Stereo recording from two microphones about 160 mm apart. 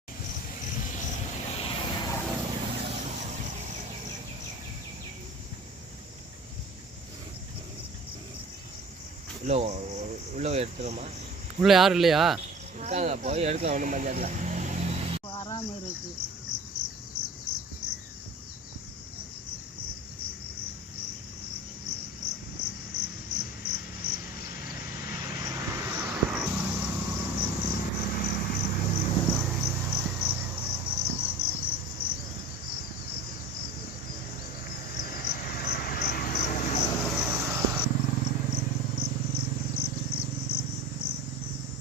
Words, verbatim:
உள்ள உள்ள எடுத்துருமா? உள்ள யாரும் இல்லையா? இருக்காங்க, போய் எடுக்கலாம். ஒன்றும் பஞ்சாயத்துல வராமல் இருக்கு.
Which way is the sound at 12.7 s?
45° right (ahead or behind).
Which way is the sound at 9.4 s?
45° right (ahead or behind).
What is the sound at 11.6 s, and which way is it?
Speech, centre (ahead or behind).